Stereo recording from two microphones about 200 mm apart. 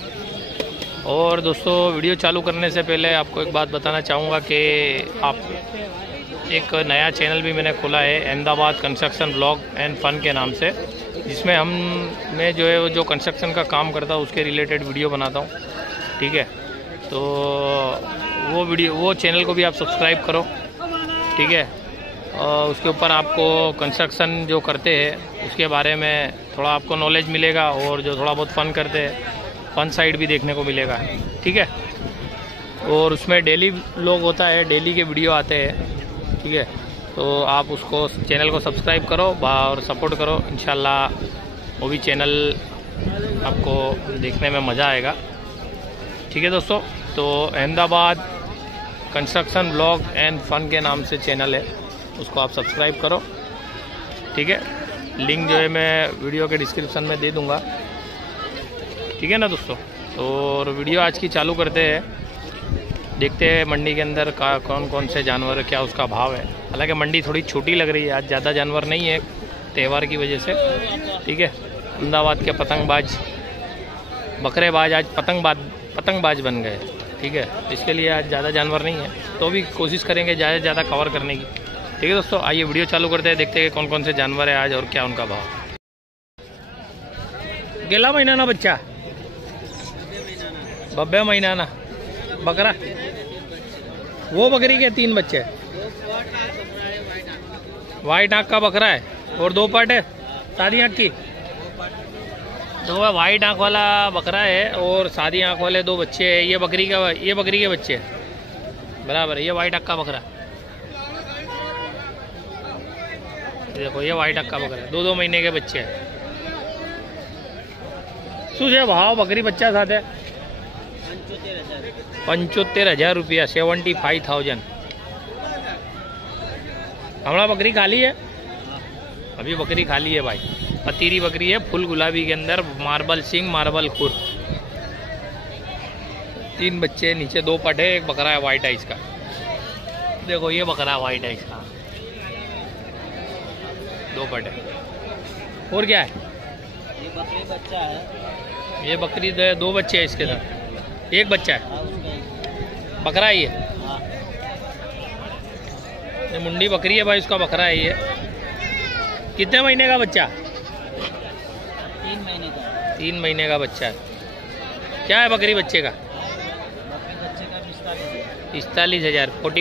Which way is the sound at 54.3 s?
5° left (ahead or behind).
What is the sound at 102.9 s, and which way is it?
Speech, centre (ahead or behind).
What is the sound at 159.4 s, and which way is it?
Speech, 5° right (ahead or behind).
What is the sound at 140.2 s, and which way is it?
A man's voice, centre (ahead or behind).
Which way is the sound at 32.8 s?
Centre (ahead or behind).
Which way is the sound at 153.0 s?
Centre (ahead or behind).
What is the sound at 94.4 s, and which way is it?
Speech, 15° right (ahead or behind).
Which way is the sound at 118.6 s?
10° right (ahead or behind).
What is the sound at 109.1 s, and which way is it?
A man's voice, 5° left (ahead or behind).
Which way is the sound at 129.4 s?
5° left (ahead or behind).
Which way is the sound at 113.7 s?
Centre (ahead or behind).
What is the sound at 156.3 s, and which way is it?
Speech, 5° left (ahead or behind).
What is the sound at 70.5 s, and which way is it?
Speech, 60° left (ahead or behind).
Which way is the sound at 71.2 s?
10° left (ahead or behind).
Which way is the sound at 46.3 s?
5° right (ahead or behind).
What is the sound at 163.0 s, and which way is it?
Speech, centre (ahead or behind).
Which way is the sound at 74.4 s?
Centre (ahead or behind).